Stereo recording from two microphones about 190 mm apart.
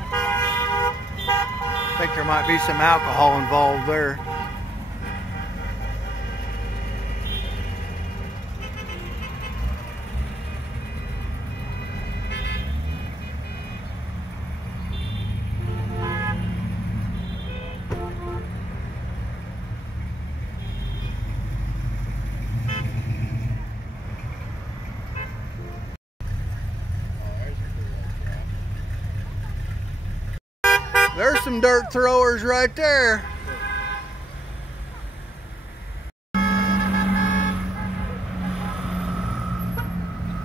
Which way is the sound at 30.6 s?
Centre (ahead or behind).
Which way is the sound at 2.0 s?
5° left (ahead or behind).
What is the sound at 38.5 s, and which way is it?
Vehicle, 5° right (ahead or behind).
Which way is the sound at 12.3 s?
60° left (ahead or behind).